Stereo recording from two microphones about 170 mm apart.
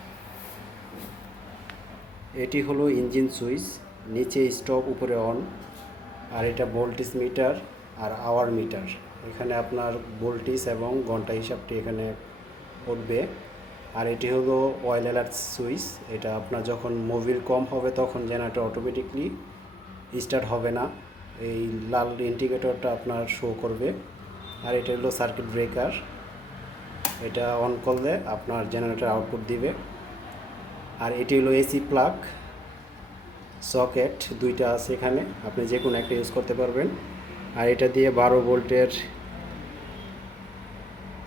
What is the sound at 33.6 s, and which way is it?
Speech, 15° right (ahead or behind).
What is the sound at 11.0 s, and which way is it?
Speech, 15° right (ahead or behind).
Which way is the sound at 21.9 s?
15° right (ahead or behind).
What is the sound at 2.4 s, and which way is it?
Speech, 10° right (ahead or behind).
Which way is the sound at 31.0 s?
15° right (ahead or behind).